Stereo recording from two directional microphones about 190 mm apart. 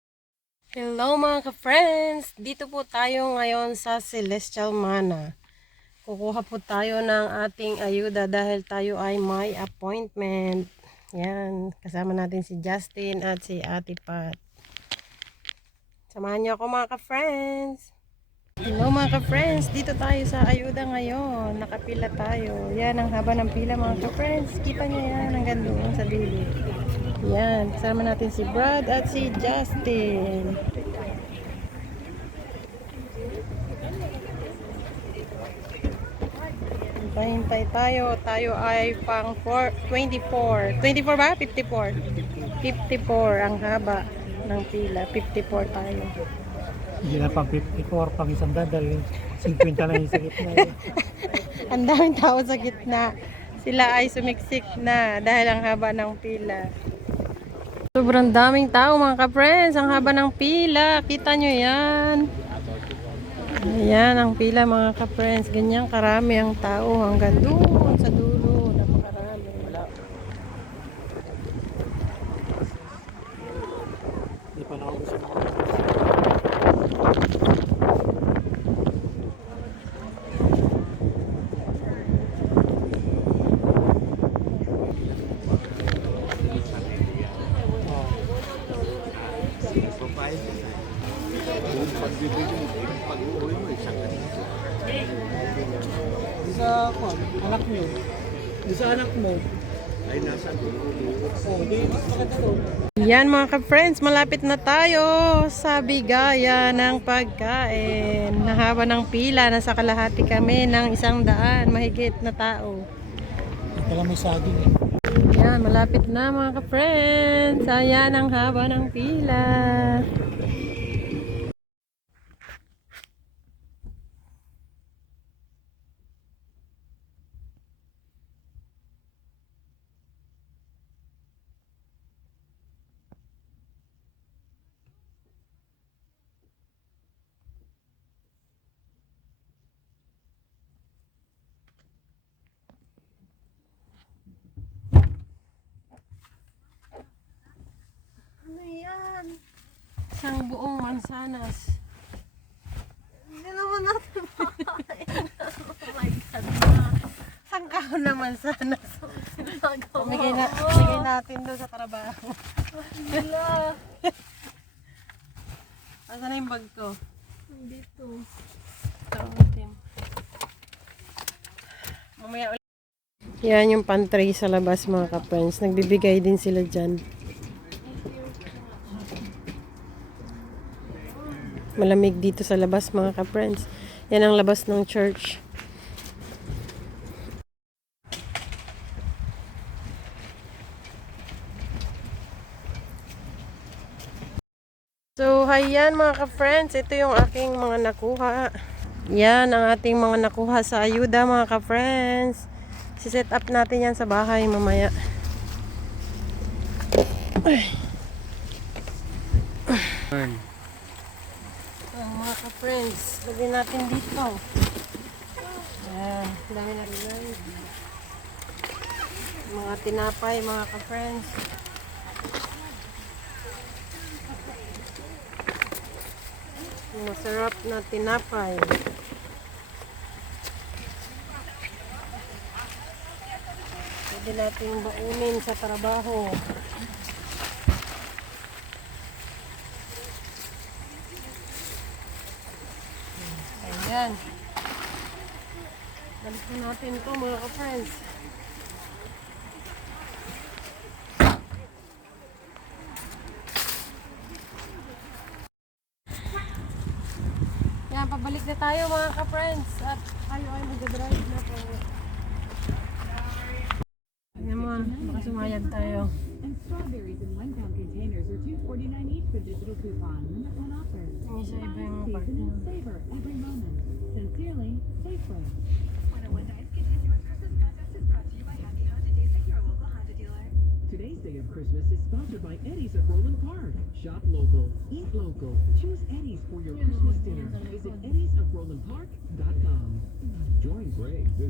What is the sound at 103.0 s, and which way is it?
Speech, 10° right (ahead or behind).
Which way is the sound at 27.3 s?
25° right (ahead or behind).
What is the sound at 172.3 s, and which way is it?
Speech, 5° left (ahead or behind).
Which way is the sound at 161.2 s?
Centre (ahead or behind).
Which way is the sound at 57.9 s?
10° right (ahead or behind).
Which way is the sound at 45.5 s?
5° left (ahead or behind).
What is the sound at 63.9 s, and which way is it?
Speech, 10° right (ahead or behind).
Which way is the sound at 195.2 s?
Centre (ahead or behind).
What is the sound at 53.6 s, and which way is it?
A woman's voice, 5° left (ahead or behind).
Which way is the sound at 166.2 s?
20° left (ahead or behind).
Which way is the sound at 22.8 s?
10° left (ahead or behind).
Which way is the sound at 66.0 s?
Centre (ahead or behind).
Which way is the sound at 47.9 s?
Centre (ahead or behind).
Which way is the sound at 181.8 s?
Centre (ahead or behind).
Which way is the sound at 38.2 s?
Centre (ahead or behind).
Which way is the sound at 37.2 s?
15° left (ahead or behind).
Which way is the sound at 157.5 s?
Centre (ahead or behind).